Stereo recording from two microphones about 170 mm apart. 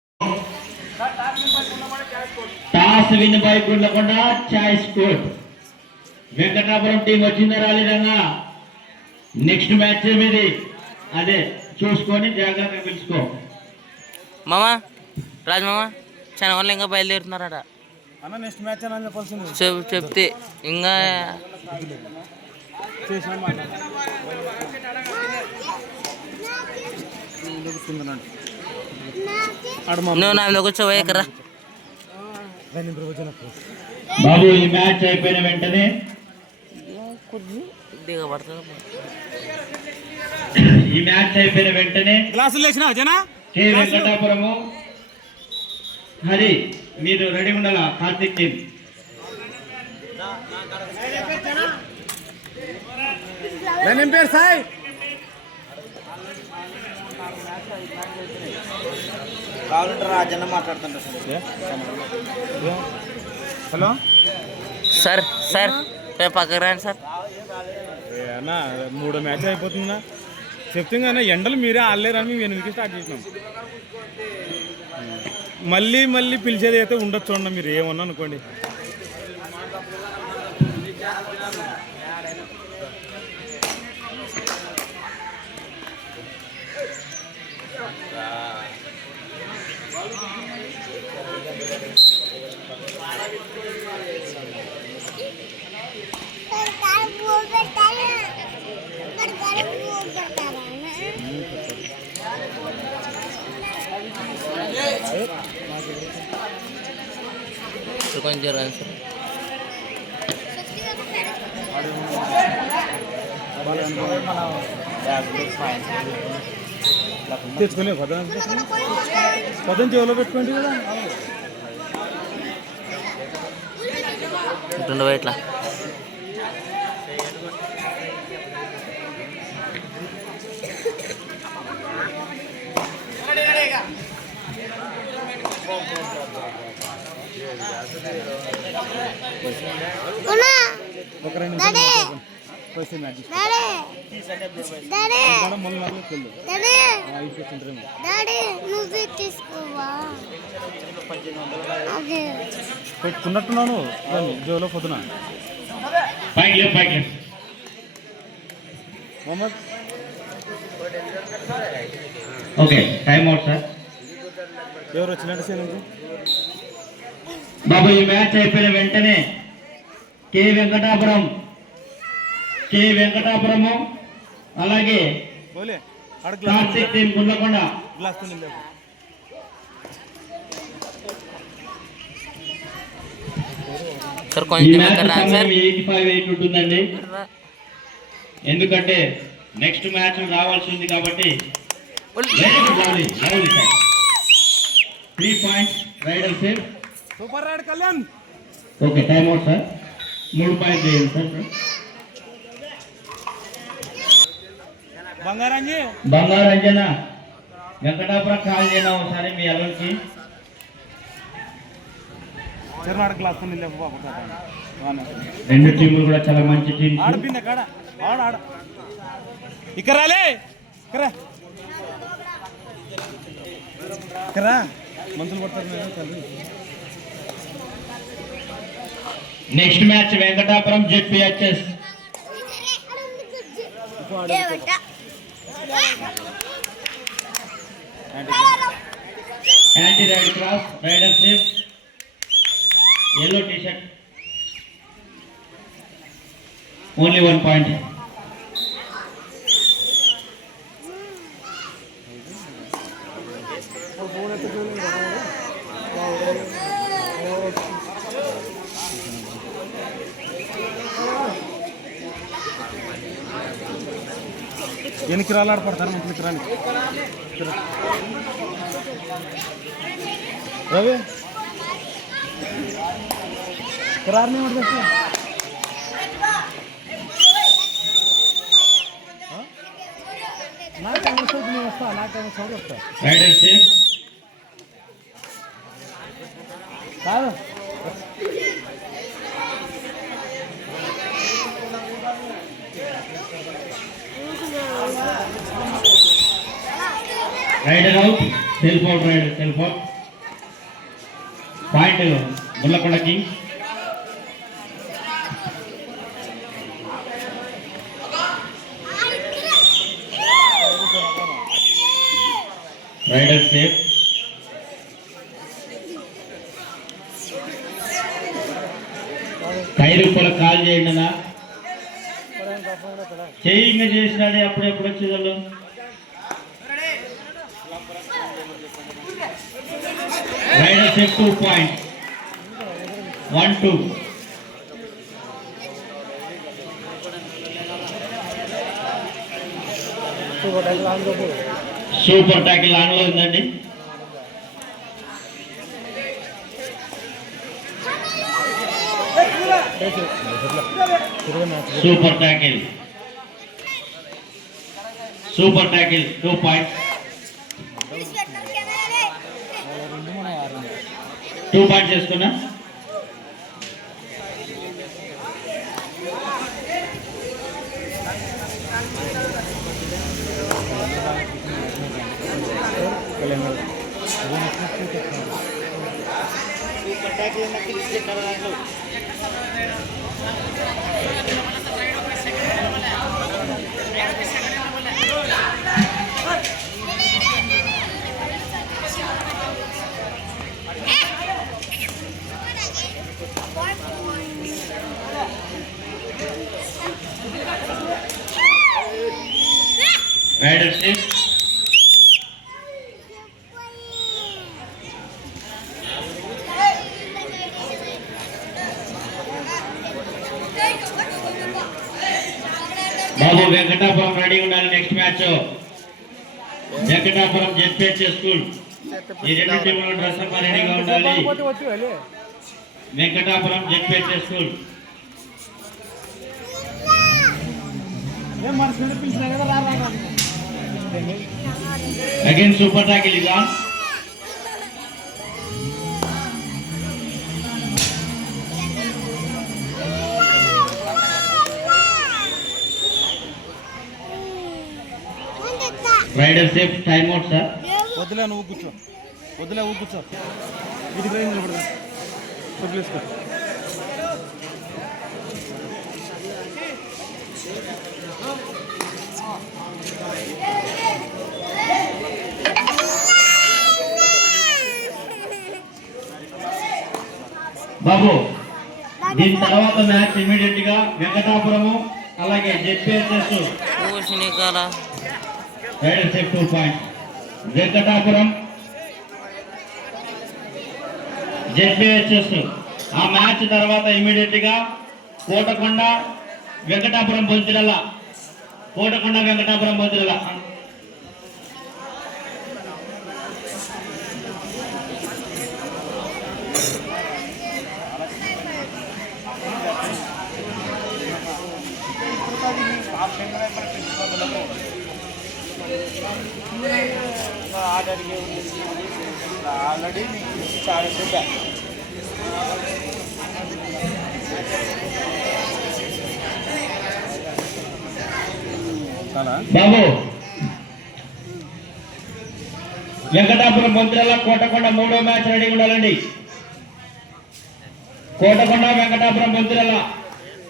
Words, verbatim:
Toss win by గుండ్లకొండ choice coat. Venkatapuram team వచ్చిందా రాలేదంగా next match మీది అదే చూసుకొని జాగ్రత్తగా పిలుచుకో. మామా రాజు మామ చాలా వాళ్ళు ఇంకా బయలుదేరుతున్నారట నెక్స్ట్ మ్యాచ్ అని చెప్పాల్సింది చెప్తే ఇంకా నువ్వు నా మీద కూర్చో ఎక్కరా బాబు. ఈ మ్యాచ్ అయిపోయిన వెంటనే ఈ మ్యాచ్ అయిపోయిన వెంటనే కే వెంకటాపురము హరి మీరు రెడీ ఉండాలా. కార్తీక్ టీం పేరు Sai Rajanna మాట్లాడుతుంటా. Hello sir sir రేపు పక్కకు రండి సార్. అన్నా మూడో మ్యాచ్ అయిపోతుందా చెప్తే కానీ ఎండలు మీరే ఆడలేరని మేము ఎనిమిదికి స్టార్ట్ చేసినాం. మళ్ళీ మళ్ళీ పిలిచేది అయితే ఉండొచ్చు చూడండి మీరు ఏమన్నా అనుకోండి. కొంచెం తెచ్చుకోలే పదం పదం చెవులో పెట్టుకోండి కదా ఉంటుండవు ఇట్లా. పెట్టుకున్నట్టున్నాను జోలో పొద్దున ఓకే టైం అవుట్ సార్. ఎవరు వచ్చినట్టు సార్ బాబు. ఈ మ్యాచ్ అయిపోయిన వెంటనే కే వెంకటాపురం కే వెంకటాపురము అలాగే Karthik team గుండ్లకొండ eighty five eight ఉంటుందండి. ఎందుకంటే నెక్స్ట్ మ్యాచ్ రావాల్సింది కాబట్టి three points rider safe. Super ride Kalyan. Okay time out sir. మూడు పాయింట్ చేయండి సార్. బంగారంజీ బంగారంజన వెంకటాపురం కాల్ చేయనా ఒకసారి మీ అల్లుడికి. రెండు టీములు కూడా చాలా మంచి టీం. ఇక్కడ రాలే ఇక్కడ ఇక్కడ మందులు పడతారు. Next match Venkatapuram ZPHS. Anti ride cross rider safe yellow t-shirt only one point. ఎనికి రాలాడ పడతారు మీకు రాని రవి करार नहीं उठ सकते ना टाइम से नहीं वस्ता ना टाइम से वस्ता rider safe rider out, self out, rider self out. Point ముల్లకొండ Kings. Rider safe. కైరుప్పల call చేయండి అన్న. చేయింగ్ చేసినాడే అప్పుడు ఎప్పుడు వచ్చేదాళ్ళు. Rider safe two point one two. Super tackle on లో ఉందండి. Super tackle, super tackle two points. Two points చేసుకున్నా. Riders team. బాబు Venkatapuram ready ఉండాలి. Next match Venkatapuram ZPH school. ఈ రెండు టీములు డ్రెస్ రెడీగా ఉండాలి. Venkatapuram ZPH school. Again super tackle is on. Rider safe, time out sir. వదిలే నువ్వు కూర్చో, వదిలే నువ్వు కూర్చో. ఇది గ్రైన్ నిలబడదా సబ్లేస్కో. బాబు దీని తర్వాత మ్యాచ్ ఇమీడియట్ గా వెంకటాపురము అలాగే ZPHS rider safe two points. Venkatapuram ZPHS ఆ మ్యాచ్ తర్వాత ఇమీడియట్ గా కోటకొండ వెంకటాపురం బొంతిరల, కోటకొండ వెంకటాపురం బొంతిరల. ఆల్రెడీ చాలా చెప్పా. బాబు వెంకటాపురం బొంతిరల కోటకొండ మూడో మ్యాచ్ రెడీ ఉండాలండి. కోటకొండ వెంకటాపురం బొంతిరల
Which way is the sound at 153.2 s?
35° right (ahead or behind).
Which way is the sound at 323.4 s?
85° left.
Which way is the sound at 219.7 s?
40° right (ahead or behind).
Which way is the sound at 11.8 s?
90° left.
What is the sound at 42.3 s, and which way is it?
Speech, 45° right (ahead or behind).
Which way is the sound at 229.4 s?
65° left (ahead or behind).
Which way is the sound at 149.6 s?
30° right (ahead or behind).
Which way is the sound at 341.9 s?
55° left (ahead or behind).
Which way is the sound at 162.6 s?
90° left.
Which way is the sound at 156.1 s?
45° left (ahead or behind).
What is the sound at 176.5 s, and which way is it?
A man's voice, 60° left (ahead or behind).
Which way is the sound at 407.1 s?
90° left.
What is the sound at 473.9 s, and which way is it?
Speech, centre (ahead or behind).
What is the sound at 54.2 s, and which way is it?
A man's voice, 60° right (ahead or behind).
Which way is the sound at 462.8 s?
35° right (ahead or behind).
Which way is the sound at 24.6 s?
70° left (ahead or behind).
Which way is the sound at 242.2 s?
70° left (ahead or behind).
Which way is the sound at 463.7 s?
65° right (ahead or behind).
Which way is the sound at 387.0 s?
40° left (ahead or behind).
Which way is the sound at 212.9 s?
60° right (ahead or behind).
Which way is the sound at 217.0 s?
60° right (ahead or behind).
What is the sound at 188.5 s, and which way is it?
A man's voice, 65° left (ahead or behind).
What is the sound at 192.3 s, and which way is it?
A man's voice, 60° left (ahead or behind).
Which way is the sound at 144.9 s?
15° right (ahead or behind).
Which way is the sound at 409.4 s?
75° left (ahead or behind).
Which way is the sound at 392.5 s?
65° left (ahead or behind).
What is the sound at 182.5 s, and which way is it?
Children playing, 60° left (ahead or behind).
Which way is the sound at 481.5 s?
55° left (ahead or behind).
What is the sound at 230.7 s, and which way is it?
A man's voice, 65° left (ahead or behind).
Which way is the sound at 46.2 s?
85° left.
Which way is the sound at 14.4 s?
15° left (ahead or behind).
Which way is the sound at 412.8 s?
60° left (ahead or behind).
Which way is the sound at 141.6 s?
10° left (ahead or behind).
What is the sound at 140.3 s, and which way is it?
Children playing, 5° left (ahead or behind).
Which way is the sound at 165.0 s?
45° right (ahead or behind).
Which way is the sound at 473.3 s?
35° left (ahead or behind).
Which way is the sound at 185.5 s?
75° left (ahead or behind).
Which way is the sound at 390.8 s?
60° left (ahead or behind).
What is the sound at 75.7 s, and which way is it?
A man's voice, 35° right (ahead or behind).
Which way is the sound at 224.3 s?
65° right (ahead or behind).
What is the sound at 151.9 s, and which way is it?
A child's voice, 15° right (ahead or behind).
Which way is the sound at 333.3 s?
80° left.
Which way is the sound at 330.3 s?
90° left.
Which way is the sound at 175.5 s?
45° right (ahead or behind).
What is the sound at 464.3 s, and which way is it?
Baby cry, 35° right (ahead or behind).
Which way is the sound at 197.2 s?
65° right (ahead or behind).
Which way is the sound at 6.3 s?
90° left.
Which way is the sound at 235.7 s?
45° left (ahead or behind).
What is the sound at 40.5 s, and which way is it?
Speech, 80° left.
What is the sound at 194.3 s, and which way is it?
Whistle, 65° left (ahead or behind).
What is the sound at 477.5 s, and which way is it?
A man's voice, 75° left (ahead or behind).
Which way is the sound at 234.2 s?
75° left (ahead or behind).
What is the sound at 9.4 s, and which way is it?
Speech, 90° left.